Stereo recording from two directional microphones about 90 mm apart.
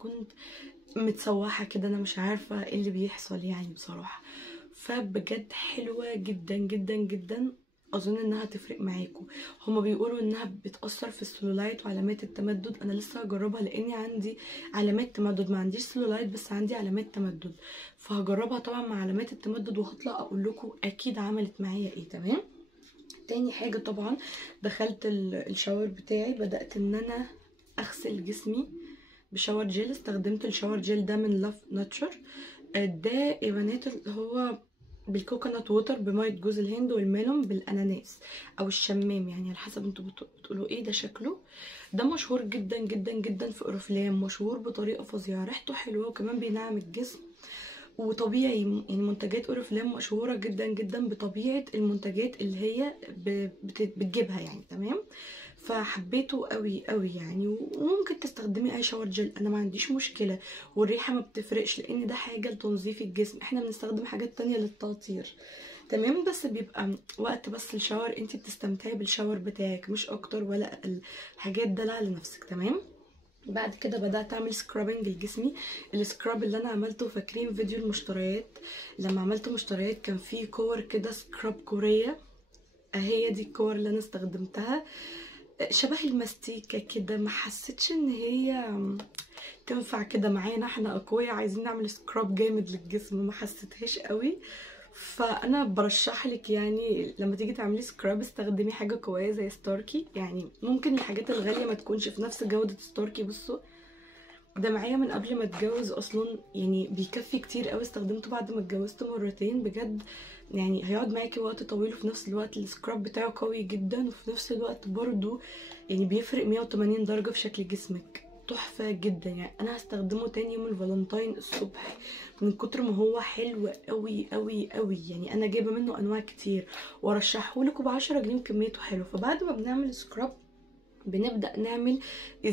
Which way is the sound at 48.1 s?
30° right (ahead or behind).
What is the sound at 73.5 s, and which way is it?
Speech, 40° right (ahead or behind).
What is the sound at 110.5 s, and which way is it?
Speech, 25° right (ahead or behind).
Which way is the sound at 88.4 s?
35° right (ahead or behind).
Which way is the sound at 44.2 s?
35° right (ahead or behind).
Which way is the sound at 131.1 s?
30° right (ahead or behind).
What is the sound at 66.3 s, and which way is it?
Speech, 30° right (ahead or behind).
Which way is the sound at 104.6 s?
25° right (ahead or behind).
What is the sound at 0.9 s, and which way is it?
Speech, 25° right (ahead or behind).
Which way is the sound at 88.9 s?
25° right (ahead or behind).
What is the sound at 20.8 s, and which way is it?
Speech, 20° right (ahead or behind).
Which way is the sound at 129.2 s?
40° right (ahead or behind).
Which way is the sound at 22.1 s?
40° right (ahead or behind).